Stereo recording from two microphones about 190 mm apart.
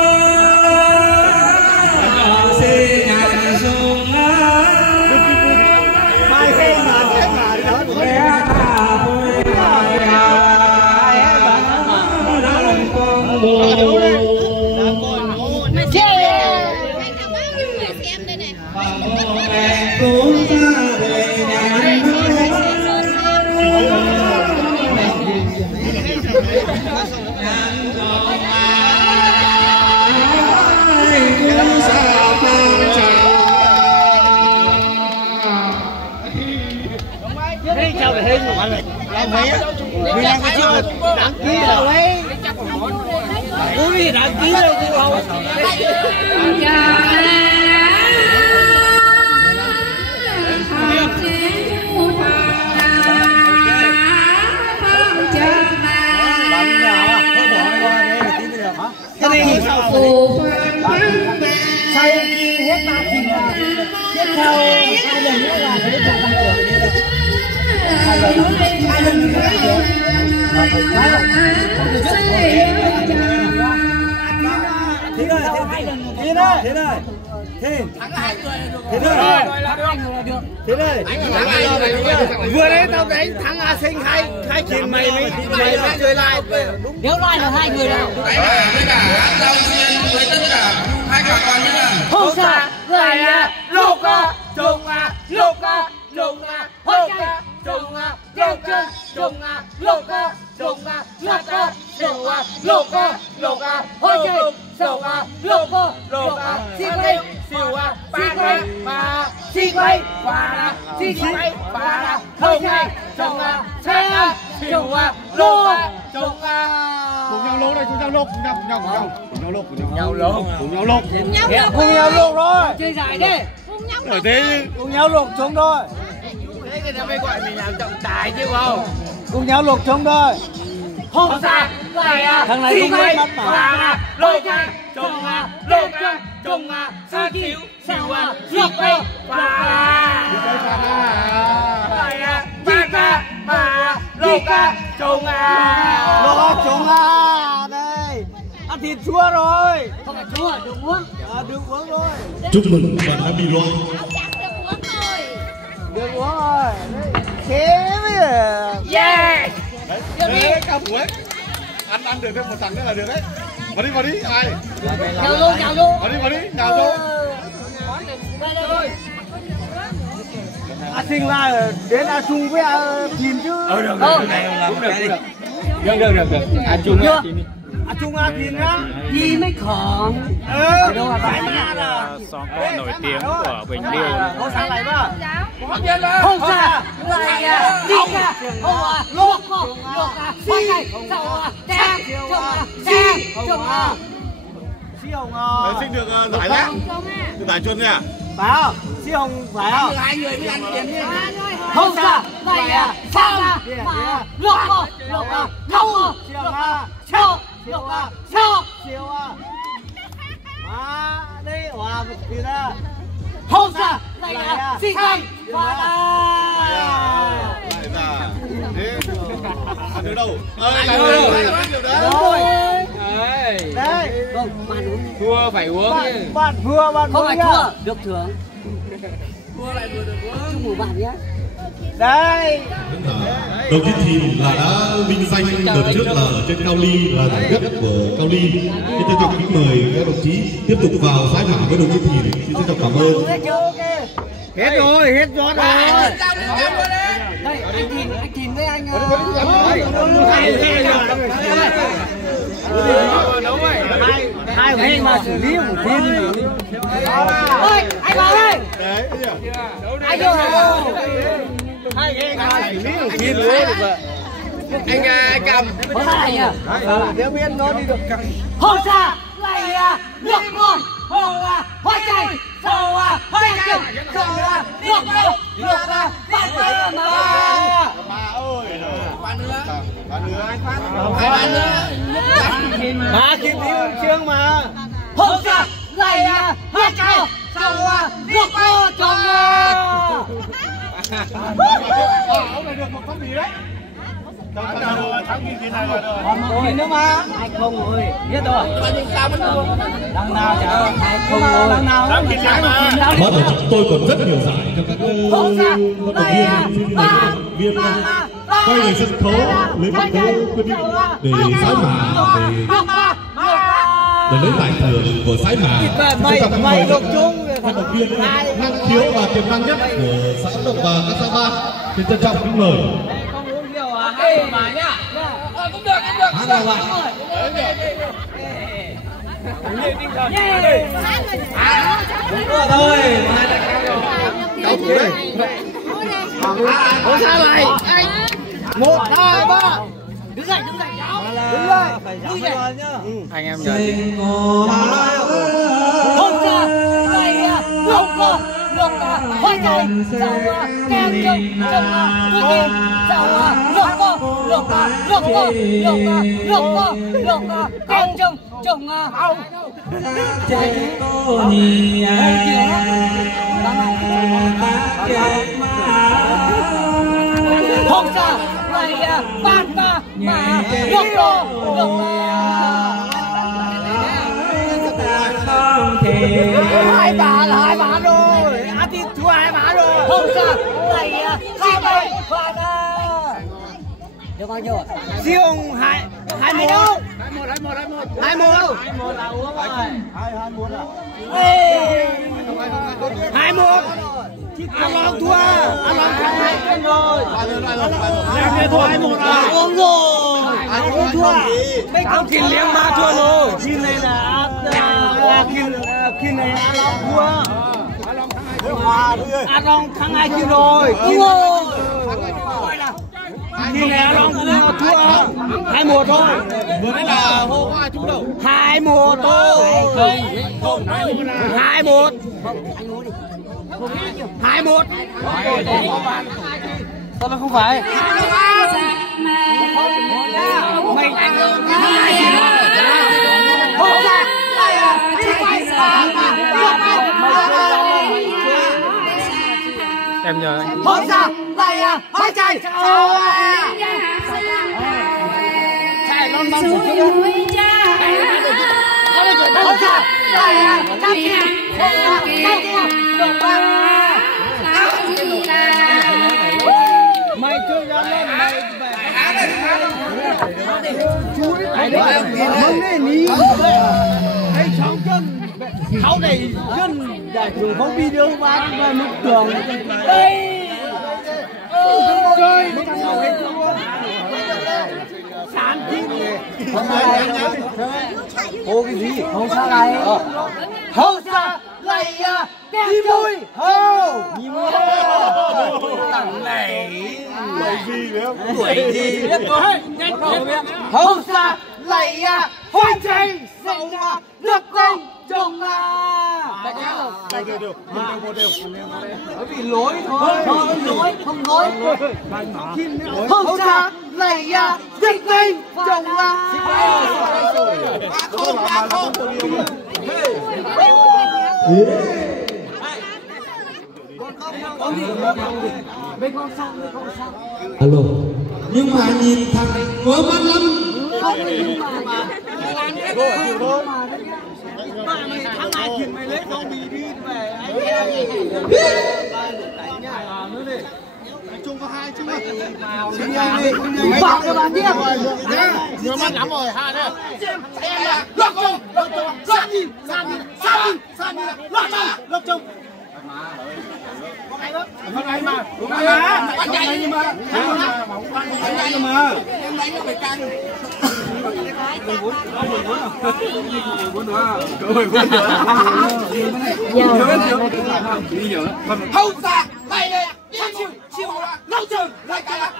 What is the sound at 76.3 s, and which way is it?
Speech, 50° right (ahead or behind).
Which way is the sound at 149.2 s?
30° right (ahead or behind).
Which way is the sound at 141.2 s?
55° left (ahead or behind).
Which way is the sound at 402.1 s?
15° right (ahead or behind).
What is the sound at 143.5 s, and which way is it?
Music, 10° left (ahead or behind).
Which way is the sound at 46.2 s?
50° right (ahead or behind).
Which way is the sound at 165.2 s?
25° left (ahead or behind).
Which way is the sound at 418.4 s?
55° right (ahead or behind).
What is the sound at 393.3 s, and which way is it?
Speech, 55° right (ahead or behind).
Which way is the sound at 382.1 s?
25° left (ahead or behind).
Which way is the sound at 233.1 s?
60° right (ahead or behind).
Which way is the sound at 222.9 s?
50° right (ahead or behind).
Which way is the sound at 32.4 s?
30° right (ahead or behind).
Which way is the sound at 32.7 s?
45° right (ahead or behind).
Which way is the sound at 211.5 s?
5° right (ahead or behind).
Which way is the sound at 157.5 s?
20° right (ahead or behind).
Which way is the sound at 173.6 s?
10° right (ahead or behind).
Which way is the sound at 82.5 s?
55° right (ahead or behind).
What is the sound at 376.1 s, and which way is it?
Music, 50° right (ahead or behind).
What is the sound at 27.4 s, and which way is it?
Music, 50° right (ahead or behind).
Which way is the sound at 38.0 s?
40° right (ahead or behind).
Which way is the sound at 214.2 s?
25° left (ahead or behind).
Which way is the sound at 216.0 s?
30° left (ahead or behind).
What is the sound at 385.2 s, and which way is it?
Speech, 55° right (ahead or behind).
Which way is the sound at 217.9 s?
75° left (ahead or behind).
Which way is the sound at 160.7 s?
55° left (ahead or behind).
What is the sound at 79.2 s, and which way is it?
A man's voice, 45° right (ahead or behind).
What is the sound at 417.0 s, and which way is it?
A man's voice, 60° left (ahead or behind).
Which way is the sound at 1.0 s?
55° right (ahead or behind).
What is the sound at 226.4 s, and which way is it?
Speech, 5° left (ahead or behind).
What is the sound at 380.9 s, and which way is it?
Chatter, 40° left (ahead or behind).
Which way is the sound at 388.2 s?
55° right (ahead or behind).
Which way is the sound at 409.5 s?
45° right (ahead or behind).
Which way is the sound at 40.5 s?
55° right (ahead or behind).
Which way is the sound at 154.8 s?
Centre (ahead or behind).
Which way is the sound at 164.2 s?
60° left (ahead or behind).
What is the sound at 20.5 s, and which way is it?
Music, 45° right (ahead or behind).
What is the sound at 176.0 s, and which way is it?
A man's voice, 30° right (ahead or behind).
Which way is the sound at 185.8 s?
20° right (ahead or behind).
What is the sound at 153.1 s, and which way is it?
Speech, 50° right (ahead or behind).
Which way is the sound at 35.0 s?
45° right (ahead or behind).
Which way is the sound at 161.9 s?
60° left (ahead or behind).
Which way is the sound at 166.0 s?
60° left (ahead or behind).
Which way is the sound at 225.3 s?
60° right (ahead or behind).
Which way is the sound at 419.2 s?
30° right (ahead or behind).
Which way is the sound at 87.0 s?
30° left (ahead or behind).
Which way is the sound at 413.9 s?
50° right (ahead or behind).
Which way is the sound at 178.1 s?
10° right (ahead or behind).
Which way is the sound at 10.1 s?
50° right (ahead or behind).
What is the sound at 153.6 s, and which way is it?
Speech, 60° right (ahead or behind).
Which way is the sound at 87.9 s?
55° right (ahead or behind).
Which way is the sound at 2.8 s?
55° right (ahead or behind).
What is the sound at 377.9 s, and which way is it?
Music, 60° right (ahead or behind).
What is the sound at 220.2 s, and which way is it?
A man's voice, 80° left.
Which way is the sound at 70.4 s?
55° right (ahead or behind).